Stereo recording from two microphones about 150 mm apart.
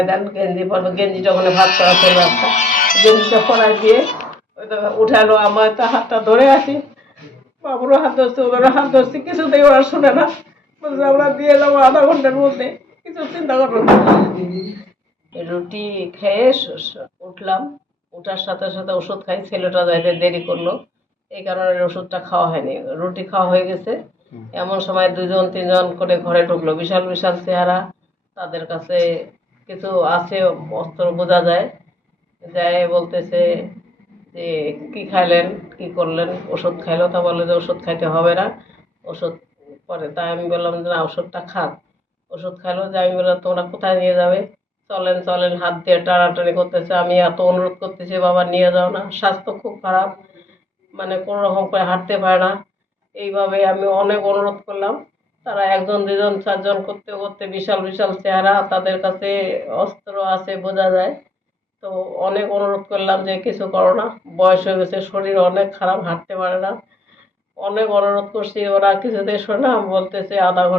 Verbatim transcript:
দেন গেঞ্জি পরবো, গেঞ্জিটা ওখানে ভাত করা চলে আসছে, গেঞ্জিটা পরাই দিয়ে ওইটা উঠালো। আমার তো হাতটা ধরে আছি, বাবুরও হাত ধরছে, ওদেরও হাত ধরছি, কিছুতেই ওরা শুনে না, বলছে আমরা দিয়ে এলাম আধা ঘন্টার মধ্যে, কিছু চিন্তা করবো না। রুটি খেয়ে উঠলাম, ওঠার সাথে সাথে ওষুধ খাই, ছেলেটা যাইতে দেরি করলো, এই কারণে ওষুধটা খাওয়া হয়নি, রুটি খাওয়া হয়ে গেছে। এমন সময় দুজন তিনজন করে ঘরে ঢুকলো, বিশাল বিশাল চেহারা, তাদের কাছে কিছু আছে অস্ত্র বোঝা যায়, যায় বলতেছে যে কি খাইলেন কি করলেন, ওষুধ খাইলো, তা বলে যে ওষুধ খাইতে হবে না, ওষুধ পরে। তাই আমি বললাম যে না ওষুধটা খাক, ওষুধ খাইলো। যে আমি বললাম তোমরা কোথায় নিয়ে যাবে, চলেন চলেন, হাত দিয়ে টানাটানি করতেছে। আমি এত অনুরোধ করতেছি বাবা নিয়ে যাও না, স্বাস্থ্য খুব খারাপ, মানে কোনো রকম করে হাঁটতে পারে না। এইভাবে আমি অনেক অনুরোধ করলাম, তারা একজন দুজন চারজন করতে করতে বিশাল বিশাল চেহারা, তাদের কাছে অস্ত্র আছে বোঝা যায়। তো অনেক অনুরোধ করলাম যে কিছু করো না, বয়স হয়ে গেছে, শরীর অনেক খারাপ, হাঁটতে পারে না, অনেক অনুরোধ করছি, ওরা কিছুতেই শোনে না। বলতেছে আধা ঘন্টা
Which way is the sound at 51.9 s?
10° right (ahead or behind).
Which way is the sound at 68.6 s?
10° right (ahead or behind).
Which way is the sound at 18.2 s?
15° right (ahead or behind).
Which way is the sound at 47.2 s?
15° right (ahead or behind).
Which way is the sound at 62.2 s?
10° right (ahead or behind).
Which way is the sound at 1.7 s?
60° left (ahead or behind).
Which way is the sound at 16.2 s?
15° right (ahead or behind).